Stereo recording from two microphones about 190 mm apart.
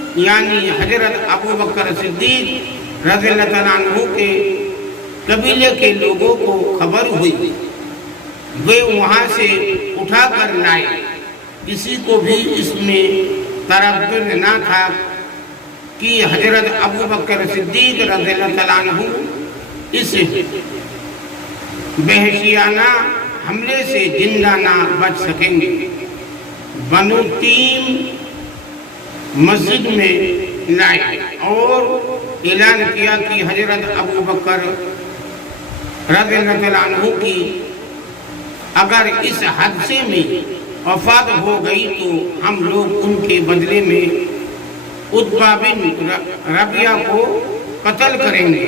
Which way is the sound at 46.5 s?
50° right (ahead or behind).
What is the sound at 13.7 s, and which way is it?
A man's voice, 50° right (ahead or behind).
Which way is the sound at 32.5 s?
50° right (ahead or behind).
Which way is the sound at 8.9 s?
45° right (ahead or behind).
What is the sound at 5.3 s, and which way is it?
A man's voice, 55° right (ahead or behind).